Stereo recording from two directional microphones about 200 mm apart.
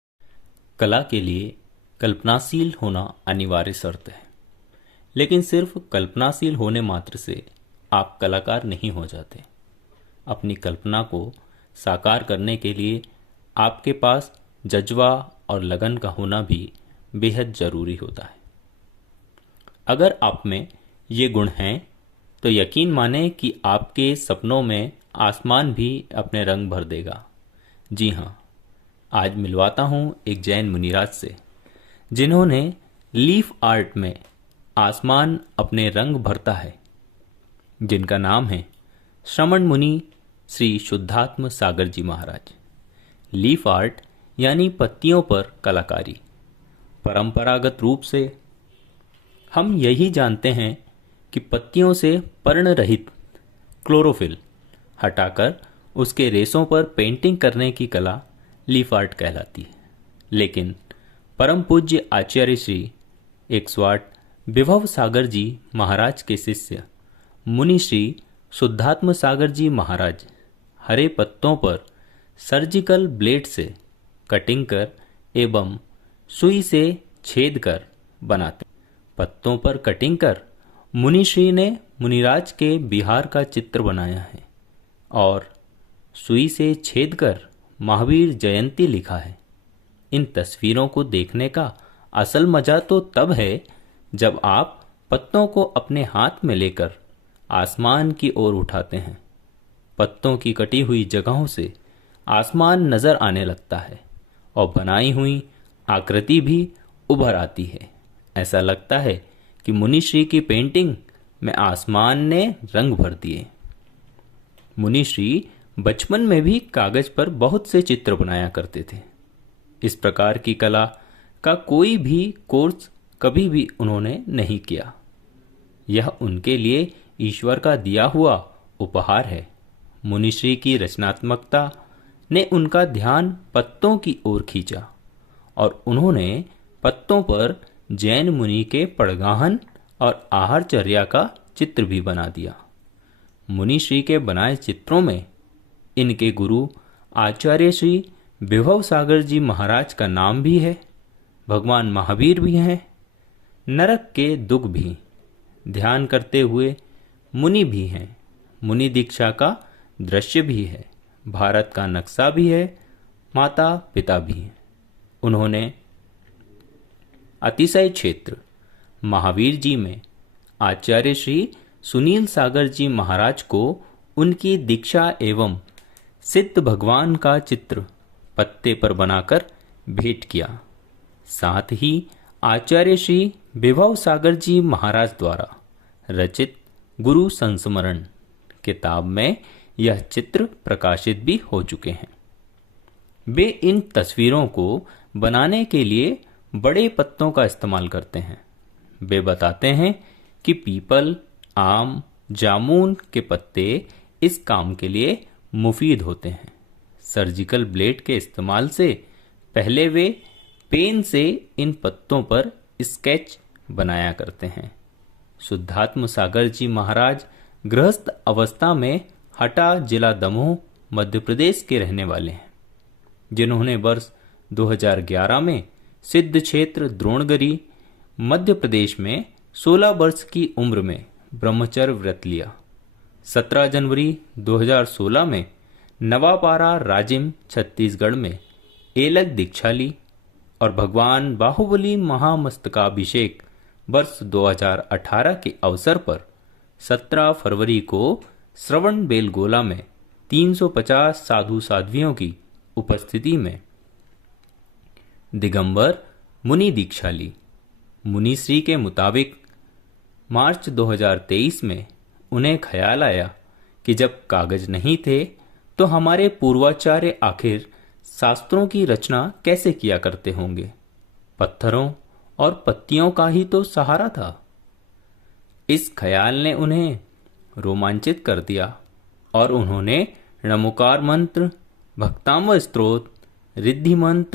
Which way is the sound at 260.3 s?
40° left (ahead or behind).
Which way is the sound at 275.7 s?
45° left (ahead or behind).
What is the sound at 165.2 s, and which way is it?
Speech, 40° left (ahead or behind).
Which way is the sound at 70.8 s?
45° left (ahead or behind).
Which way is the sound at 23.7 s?
40° left (ahead or behind).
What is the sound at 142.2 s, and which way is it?
Speech, 45° left (ahead or behind).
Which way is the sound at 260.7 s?
45° left (ahead or behind).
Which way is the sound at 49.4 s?
45° left (ahead or behind).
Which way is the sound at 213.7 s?
45° left (ahead or behind).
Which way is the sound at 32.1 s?
50° left (ahead or behind).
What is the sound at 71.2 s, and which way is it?
Speech, 40° left (ahead or behind).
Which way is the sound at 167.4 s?
40° left (ahead or behind).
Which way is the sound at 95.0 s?
45° left (ahead or behind).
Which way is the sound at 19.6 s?
40° left (ahead or behind).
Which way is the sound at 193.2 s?
40° left (ahead or behind).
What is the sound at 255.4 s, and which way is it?
Speech, 40° left (ahead or behind).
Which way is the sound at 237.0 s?
45° left (ahead or behind).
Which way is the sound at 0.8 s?
40° left (ahead or behind).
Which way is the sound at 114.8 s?
40° left (ahead or behind).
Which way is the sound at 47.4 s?
45° left (ahead or behind).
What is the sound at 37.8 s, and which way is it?
Speech, 45° left (ahead or behind).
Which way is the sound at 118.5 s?
45° left (ahead or behind).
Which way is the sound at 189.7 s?
45° left (ahead or behind).